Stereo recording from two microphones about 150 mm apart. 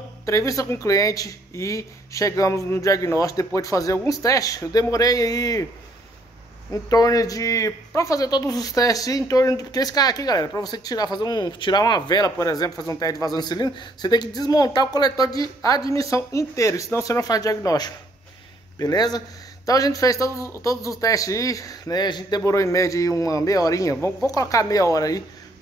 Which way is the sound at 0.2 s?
20° left (ahead or behind).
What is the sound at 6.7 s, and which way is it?
A man's voice, 25° left (ahead or behind).